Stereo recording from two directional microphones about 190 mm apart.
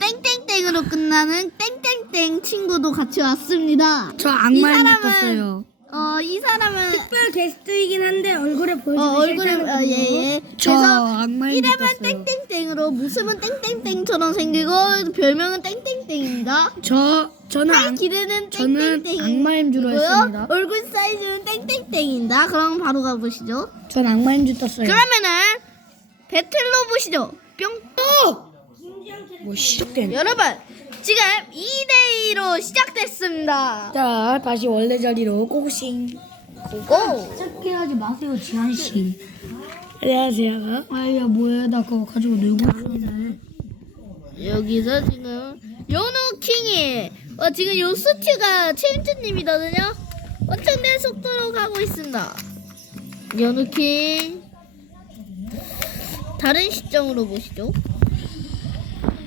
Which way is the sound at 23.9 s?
30° right (ahead or behind).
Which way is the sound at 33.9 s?
30° right (ahead or behind).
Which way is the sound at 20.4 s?
10° left (ahead or behind).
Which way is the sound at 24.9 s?
10° left (ahead or behind).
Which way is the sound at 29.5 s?
60° right (ahead or behind).